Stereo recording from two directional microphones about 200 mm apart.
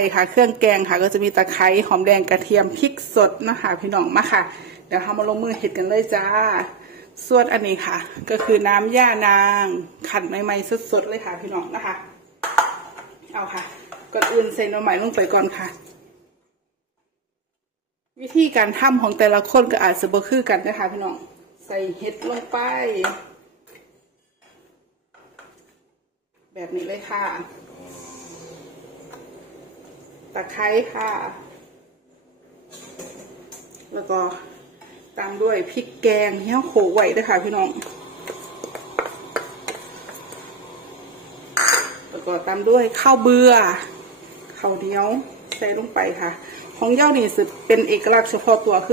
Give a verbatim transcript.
ค่ะเครื่องแกงค่ะก็จะมีตะไคร้หอมแดงกระเทียมพริกสดนะคะพี่น้องมาค่ะเดี๋ยวเรามาลงมือเห็ดกันเลยจ้าส่วนอันนี้ค่ะก็คือน้ำย่านางขัดใหม่ๆสดๆเลยค่ะพี่น้องนะคะเอาค่ะก่อนอื่นใส่หน่อไม้ลงไปก่อนค่ะวิธีการทำของแต่ละคนก็อาจจะบ่คือกันนะคะพี่น้องใส่เห็ดลงไปแบบนี้เลยค่ะตะไคร้ค่ะแล้วก็ตามด้วยพริกแกงที่เขาโขลกไว้ด้วยค่ะพี่น้องแล้วก็ตามด้วยข้าวเบื่อข้าวเหนียวใส่ลงไปค่ะของเย้านี่สุดเป็นเอกลักษณ์เฉพาะตัวคือ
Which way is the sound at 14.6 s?
50° right (ahead or behind).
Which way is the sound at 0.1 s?
45° right (ahead or behind).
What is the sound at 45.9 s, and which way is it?
Speech, 45° right (ahead or behind).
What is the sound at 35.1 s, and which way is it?
Speech, 50° right (ahead or behind).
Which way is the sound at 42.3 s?
45° right (ahead or behind).